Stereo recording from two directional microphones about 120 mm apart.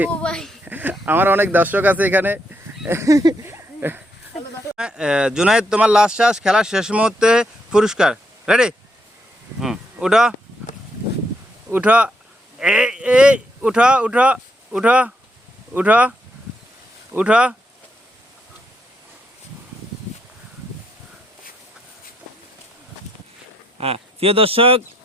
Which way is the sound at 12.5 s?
5° right (ahead or behind).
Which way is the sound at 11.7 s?
10° right (ahead or behind).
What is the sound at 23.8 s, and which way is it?
Speech, 55° right (ahead or behind).